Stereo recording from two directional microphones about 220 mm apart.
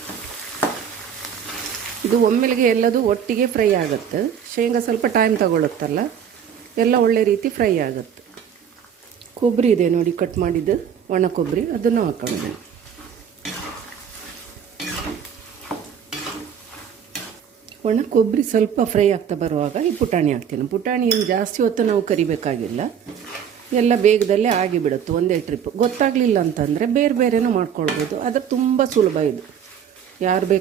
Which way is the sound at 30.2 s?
35° right (ahead or behind).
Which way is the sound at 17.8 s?
35° right (ahead or behind).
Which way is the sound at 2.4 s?
40° right (ahead or behind).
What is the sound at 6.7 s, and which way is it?
Speech, 40° right (ahead or behind).